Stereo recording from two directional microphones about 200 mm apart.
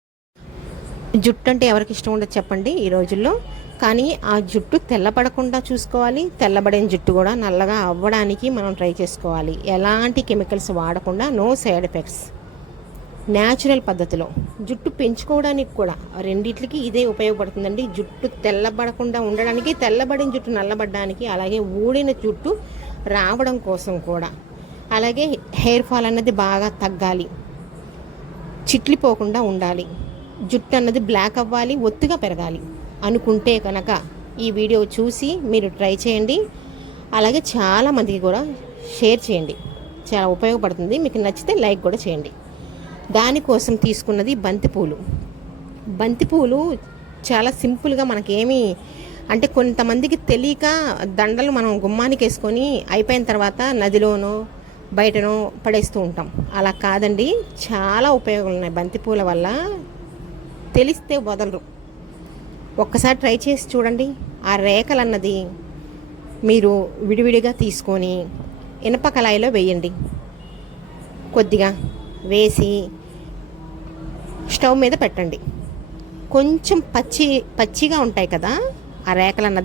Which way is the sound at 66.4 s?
35° right (ahead or behind).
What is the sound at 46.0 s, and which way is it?
A woman's voice, 35° right (ahead or behind).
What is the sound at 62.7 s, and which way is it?
A woman's voice, 40° right (ahead or behind).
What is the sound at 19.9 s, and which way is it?
A woman's voice, 40° right (ahead or behind).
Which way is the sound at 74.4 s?
35° right (ahead or behind).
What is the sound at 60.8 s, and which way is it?
A woman's voice, 30° right (ahead or behind).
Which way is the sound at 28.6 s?
35° right (ahead or behind).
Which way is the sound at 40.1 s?
30° right (ahead or behind).